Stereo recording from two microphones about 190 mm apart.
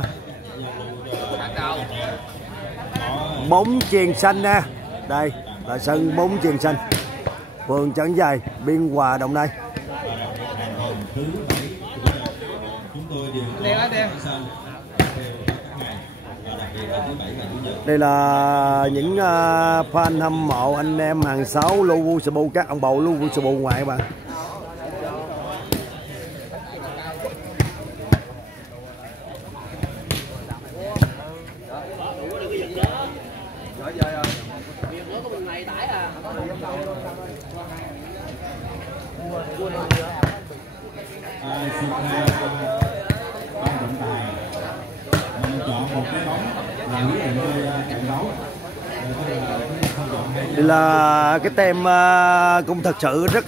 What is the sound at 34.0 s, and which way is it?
Basketball bounce, 35° right (ahead or behind).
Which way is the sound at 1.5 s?
Centre (ahead or behind).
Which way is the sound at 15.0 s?
55° left (ahead or behind).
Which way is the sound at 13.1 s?
60° left (ahead or behind).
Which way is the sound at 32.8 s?
45° right (ahead or behind).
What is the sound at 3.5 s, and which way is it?
Speech, 10° right (ahead or behind).